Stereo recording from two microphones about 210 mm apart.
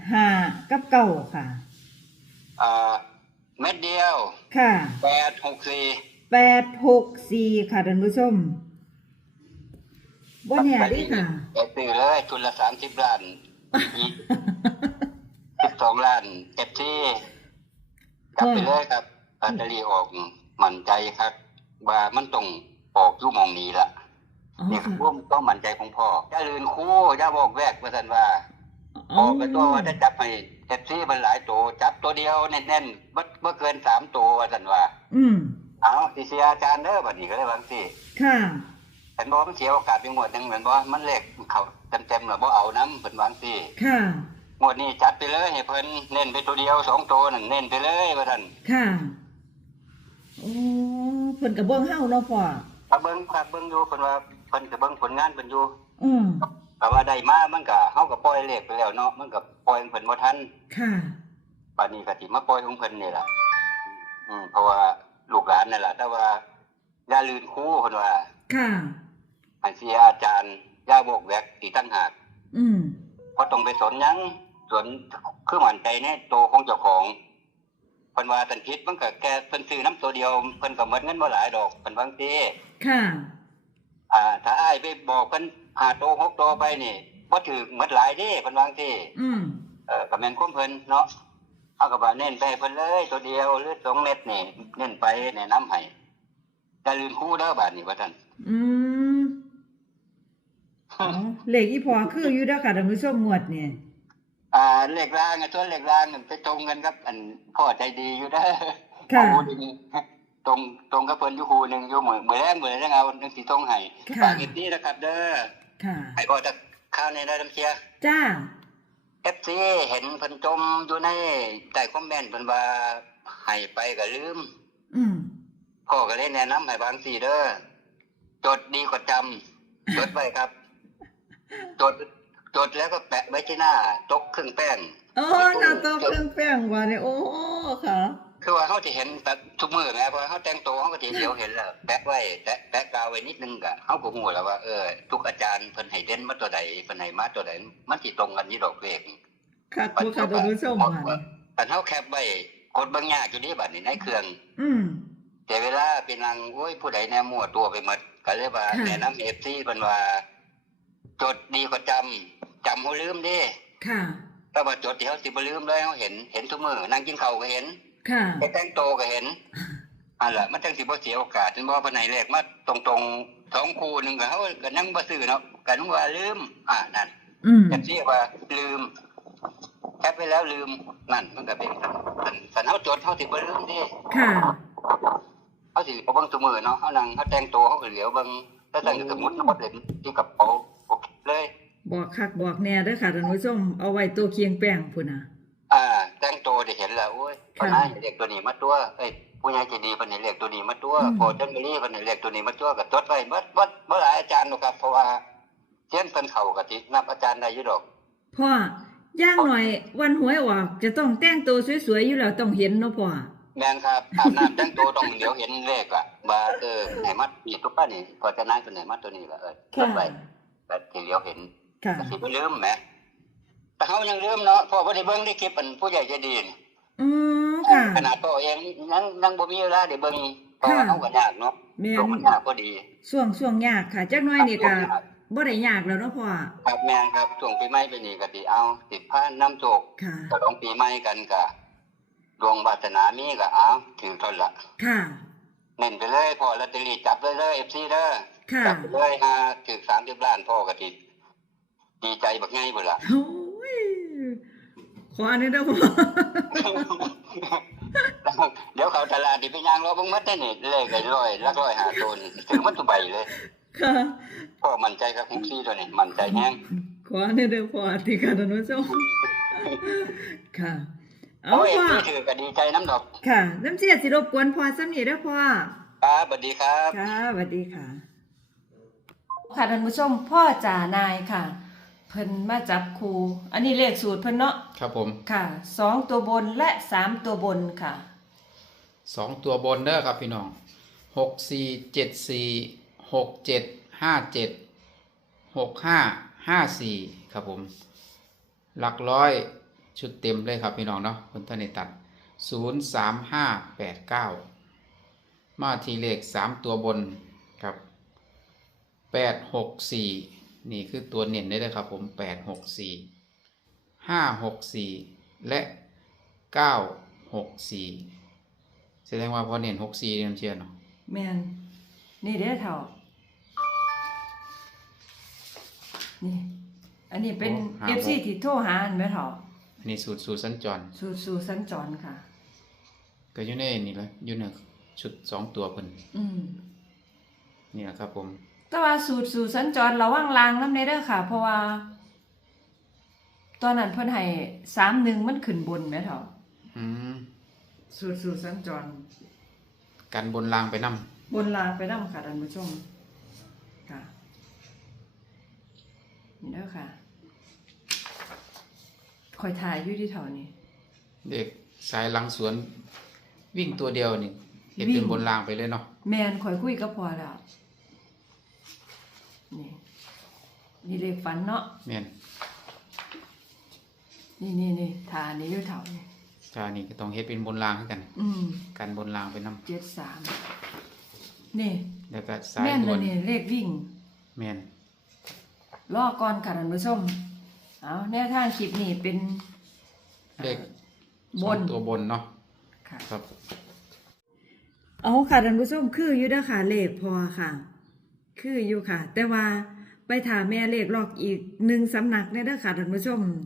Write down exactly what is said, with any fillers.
ห้ากับเก้าค่ะอ่าเม็ดเดียวค่ะแปดหกสี่แปดหกสี่ค่ะท่านผู้ชมว่าเนี่ยดิค่ะไปซื้อเลยทุนละสามสิบล้านสิบสองล้านเอฟซีกลับไปเลยครับลอตเตอรี่ออกมั่นใจครับว่ามันต้องออกอยู่มองนี้ละเนี่ยพวกต้องมั่นใจของพ่ออย่าลืมคู่อย่าบอกแวกว่าสันว่าพอไปตัวว่าจะจับให้เอฟซีมันหลายตัวจับตัวเดียวแน่นๆไม่ไม่เกินสามตัวว่าสันว่าอืมเอาดิเสียอาจารย์เด้อบัดนี้ก็ได้บางทีค่ะเห็นบอกมันเสียโอกาสไปหมดหนึ่งเหมือนว่ามันเลขเขาเต็มๆหรือว่าเอาน้ำเป็นบางทีค่ะหมดนี้จัดไปเลยให้เพิ่นเน้นไปตัวเดียวสองตัวนั่นเน้นไปเลยว่าท่านค่ะโอ้เพิ่นกับเบิ้งเฮาเนาะพ่อกับเบิ้งกับเบิ้งอยู่เพิ่นว่าเพิ่นกับเบิ้งผลงานเพิ่นอยู่อืมแต่ว่าได้มามันก็เฮาก็ปล่อยเลขไปแล้วเนาะมันก็ปล่อยเพิ่นบ่ทันค่ะป่านนี้ก็สิมาปล่อยของเพิ่นนี่ล่ะอืมเพราะว่าลูกหลานนั่นแหละแต่ว่าอย่าลืมครูเพิ่นว่าค่ะอันเสียอาจารย์อย่าบอกแวกอีกตั้งหากอืมบ่ต้องไปสนหยังสนคือมั่นใจในโตของเจ้าของเพิ่นว่าตันผิดมันก็แค่เพิ่นซื้อน้ำตัวเดียวเพิ่นก็หมดเงินบ่หลายดอกเพิ่นบางทีค่ะอ่าถ้าอ้ายไปบอกเพิ่นห้าโตหกโตไปนี่บ่ถูกหมดหลายเด้เพิ่นบางทีอืมเออก็แม่นความเพิ่นเนาะเอาก็บ่เน้นไปเพิ่นเลยตัวเดียวหรือสองเม็ดนี่เน้นไปแนะนำให้อย่าลืมครูเด้อบาดนี้ว่าท่านอืมอ๋อเลขอีพอคืออยู่เด้อค่ะท่านผู้ชมงวดนี่อ่าเลขรางอ่ะตัวเลขรางไปตรงกันครับอันพ่อใจดีอยู่เด้อค่ะตรงตรงกับเพิ่นอยู่คู่นึงอยู่มื้อมื้อแรกมื้อแรกเอาจังสิตรงให้ฝากอีกทีนะครับเด้อค่ะให้พ่อจะข้าวในได้น้ำเชียจ้า เอฟ ซี เห็นเพิ่นจมอยู่ในใต้คอมเมนต์เพิ่นว่าให้ไปก็ลืมอืมพ่อก็เลยแนะนำให้บางทีเด้อจดดีกว่าจำจดไว้ครับจดจดแล้วก็แปะไว้ที่หน้าตกเครื่องแป้งอ๋อหน้าตกเครื่องแป้งว่าเนี่ยโอ้ค่ะคือว่าเขาจะเห็นแบบทุกมื้อแม้พอเขาแต่งตัวเขาก็จะเดี๋ยวเห็นแล้วแปะไว้แปะแปะกาวไว้นิดนึงก็เขาก็ฮู้แล้วว่าเออทุกอาจารย์เพิ่นให้เด่นมาตัวใดเพิ่นให้มาตัวใดมันสิตรงกันอยู่ดอกเลขค่ะผู้ค่ะท่านผู้ชมค่ะอันเฮาแคปไว้กดเบิ่งยากอยู่นี่บัดนี้ในเครื่องอืมแต่เวลาเป็นนางโอ้ยผู้ใดแน่มั่วตัวไปหมดก็เลยว่าแนะนำ เอฟ ซี เพิ่นว่าจดดีกว่าจำจำเขาลืมดิค่ะถ้าว่าจดที่เขาสิบ่ลืมเลยเขาเห็นเห็นทุกมื้อนั่งกินข้าวก็เห็นค่ะไปแต่งโตก็เห็นอันล่ะมันจังสิบ่เสียโอกาสถึงบ่ว่าเพิ่นให้เลขมาตรงๆสองคู่นึงก็เฮาก็นั่งบ่ซื้อเนาะก็นึกว่าลืมอ่านั่นอืมจังซี่ว่าลืมแคปไปแล้วลืมนั่นมันก็เป็นสันเฮาจดเฮาสิบ่ลืมดิค่ะเฮาสิบ่เบิ่งทุกมื้อเนาะเฮานั่งเฮาแต่งโตเฮาก็เหลียวเบิ่งถ้าสั่งสมุดบ่เห็นที่กระเป๋าโอเคเลยบอกคักบอกแน่เด้อค่ะท่านผู้ชมเอาไว้ตัวเคียงแป้งพุ่นน่ะอ่าแต่งโตได้เห็นแล้วโอ้ยพ่อนายเรียกตัวนี้มาตัวเอ้ยผู้ใหญ่ใจดีเพิ่นให้เรียกตัวนี้มาตัวพอจังมีเพิ่นให้เรียกตัวนี้มาตัวก็จดไว้บ่บ่บ่หลายอาจารย์หรอกครับเพราะว่า เช่นเพิ่นเข้ากะทินับอาจารย์ได้อยู่ดอกพ่อย่างหน่อยวันหวยออกจะต้องแต่งตัวสวยๆอยู่แล้วต้องเห็นเนาะพ่อแม่นครับอาบน้ำแต่งตัวต้องเดี๋ยวเห็นเลขอ่ะว่าเออให้มัดนี่ตุ๊กป้านี่พอจะนายตัวไหนมัดตัวนี้ก็เออเข้าไปแต่ทีเดียวเห็นก็สิบ่ลืมแหมแต่เฮายังลืมเนาะพ่อบ่ได้เบิ่งได้เก็บอันผู้ใหญ่ใจดีนี่อือค่ะขนาดตัวเองยังยังบ่มีเวลาได้เบิ่งเพราะว่าเฮาก็ยากเนาะช่วงมันยากพอดีช่วงช่วงยากค่ะจักหน่อยนี่ก็บ่ได้ยากแล้วเนาะพ่อครับแม่นครับช่วงปีใหม่ไปนี่ก็สิเอาติดพานน้ำโชคค่ะฉลองปีใหม่กันก็ดวงวาสนามีก็เอาถือเท่าละค่ะเน้นไปเลยพ่อลอตเตอรี่จับเลยเด้อ เอฟ ซี เด้อจับเลยหาถึงสามสิบล้านพ่อก็สิดีใจบักไงพุ่นล่ะโอ้ยขออันนี้เด้อพ่อเดี๋ยวเขาตลาดดิไปย่างรอเบิ่งหมดได้นี่เลขไอ้ร้อยหลักร้อยห้าตัวนี่ถึงมันทุกใบเลยค่ะพ่อมั่นใจกับหกสี่ตัวนี้มั่นใจแฮงขออันนี้เด้อพ่อที่กันนะเจ้าค่ะเอาพ่อถือก็ดีใจน้ำดอกค่ะน้ำเสียสิรบกวนพ่อซ้ำนี่เด้อพ่อครับสวัสดีครับค่ะสวัสดีค่ะค่ะท่านผู้ชมพ่อจ่านายค่ะเพิ่นมาจับคู่อันนี้เลขสูตรเพิ่นเนาะครับผมค่ะสองตัวบนและสามตัวบนค่ะสองตัวบนเด้อครับพี่น้องหกสี่เจ็ดสี่หกเจ็ดห้าเจ็ดหกห้าห้าสี่ครับผมหลักร้อยชุดเต็มเลยครับพี่น้องเนาะคนท่านในตัดศูนย์สามห้าแปดเก้ามาทีเลขสามตัวบนครับแปดหกสี่นี่คือตัวเน้นได้เลยครับผมแปดหกสี่ห้าหกสี่และเก้าหกสี่แสดงว่าพอเน้นหกสี่เนี่ยเชียร์เนาะแม่นนี่เด้อเท่านี่อันนี้เป็น เอฟ ซี ที่โทรหาอันแม่เท่าอันนี้สูตรสูตรสัญจรสูตรสูตรสัญจรค่ะก็อยู่ในนี่แหละอยู่ในชุดสองตัวเพิ่นอืมนี่แหละครับผมแต่ว่าสูตรสูตรสัญจรระวังลางนำได้เด้อค่ะเพราะว่าตอนนั้นเพิ่นให้สามสิบมันขึ้นบนแม่เฒ่าอืมสูตรสูตรสัญจรกันบนลางไปนำบนลางไปนำค่ะท่านผู้ชมค่ะนี่เด้อค่ะคอยถ่ายอยู่ที่เท่านี้เด็กสายหลังสวนวิ่งตัวเดียวนี่เห็นเป็นบนรางไปเลยเนาะแมนคอยคุยก็พอแล้วนี่นี่เลขฝันเนาะแมนนี่นี่นี่ทานี้อยู่เท่านี้ทานี่ก็ต้องเฮ็ดเป็นบนรางให้กันอืมกันบนรางไปนำเจ็ดสามนี่แล้วก็สายบนนี่เลขวิ่งแมนรอก่อนค่ะท่านผู้ชมเอาแนวทางคลิปนี้เป็นเลขบนตัวบนเนาะครับเอาค่ะท่านผู้ชมคืออยู่เด้อค่ะเลขพอค่ะคืออยู่ค่ะแต่ว่าไปถามแม่เลขลอกอีกหนึ่งสำนักเด้อค่ะท่านผู้ชม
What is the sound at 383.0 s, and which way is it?
A man's voice, 15° left (ahead or behind).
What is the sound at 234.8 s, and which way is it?
A man's voice, 15° right (ahead or behind).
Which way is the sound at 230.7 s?
5° left (ahead or behind).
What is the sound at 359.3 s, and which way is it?
Speech, 15° left (ahead or behind).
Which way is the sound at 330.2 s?
5° right (ahead or behind).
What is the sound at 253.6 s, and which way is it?
Cat, 5° left (ahead or behind).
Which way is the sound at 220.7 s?
15° right (ahead or behind).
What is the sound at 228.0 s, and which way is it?
A man's voice, 15° right (ahead or behind).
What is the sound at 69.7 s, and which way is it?
Speech, 15° right (ahead or behind).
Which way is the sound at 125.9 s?
15° right (ahead or behind).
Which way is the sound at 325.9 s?
20° left (ahead or behind).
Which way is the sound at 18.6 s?
15° right (ahead or behind).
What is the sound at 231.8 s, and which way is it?
Speech, 10° left (ahead or behind).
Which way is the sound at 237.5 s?
15° right (ahead or behind).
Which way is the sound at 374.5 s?
20° left (ahead or behind).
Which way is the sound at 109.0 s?
5° left (ahead or behind).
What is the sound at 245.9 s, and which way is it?
A man's voice, 15° right (ahead or behind).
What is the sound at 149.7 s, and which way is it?
A woman's voice, centre (ahead or behind).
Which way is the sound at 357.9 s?
5° left (ahead or behind).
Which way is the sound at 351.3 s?
10° left (ahead or behind).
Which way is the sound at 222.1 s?
20° right (ahead or behind).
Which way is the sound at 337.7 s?
5° right (ahead or behind).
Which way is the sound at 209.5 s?
5° left (ahead or behind).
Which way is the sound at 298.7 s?
5° right (ahead or behind).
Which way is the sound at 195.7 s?
15° right (ahead or behind).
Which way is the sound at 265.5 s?
20° right (ahead or behind).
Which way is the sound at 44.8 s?
15° right (ahead or behind).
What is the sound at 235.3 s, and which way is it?
Speech, centre (ahead or behind).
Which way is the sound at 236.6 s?
15° right (ahead or behind).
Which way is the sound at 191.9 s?
5° left (ahead or behind).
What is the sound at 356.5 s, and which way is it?
Speech, 15° left (ahead or behind).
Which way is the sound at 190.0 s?
15° right (ahead or behind).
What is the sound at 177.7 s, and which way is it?
A man's voice, 15° right (ahead or behind).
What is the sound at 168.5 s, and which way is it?
A man's voice, 15° right (ahead or behind).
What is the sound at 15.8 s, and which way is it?
Speech, 15° right (ahead or behind).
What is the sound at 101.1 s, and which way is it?
A woman's voice, 5° left (ahead or behind).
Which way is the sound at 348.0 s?
10° left (ahead or behind).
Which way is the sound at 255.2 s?
5° left (ahead or behind).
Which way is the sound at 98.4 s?
Centre (ahead or behind).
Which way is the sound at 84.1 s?
15° right (ahead or behind).